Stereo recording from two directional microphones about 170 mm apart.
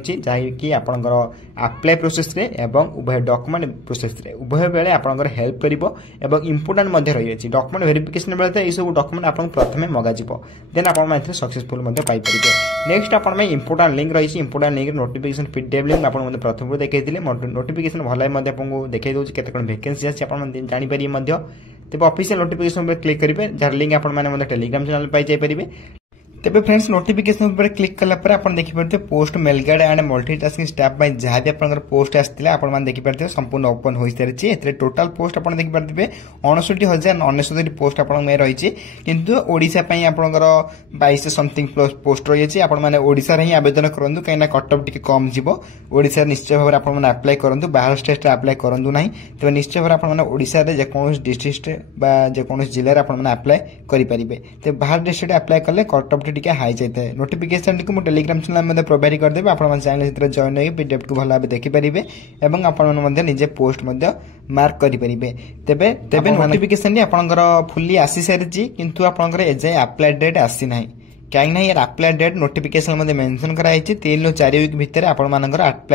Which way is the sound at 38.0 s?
45° left (ahead or behind).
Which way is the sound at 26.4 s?
45° left (ahead or behind).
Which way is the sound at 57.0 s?
40° left (ahead or behind).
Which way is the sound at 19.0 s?
35° left (ahead or behind).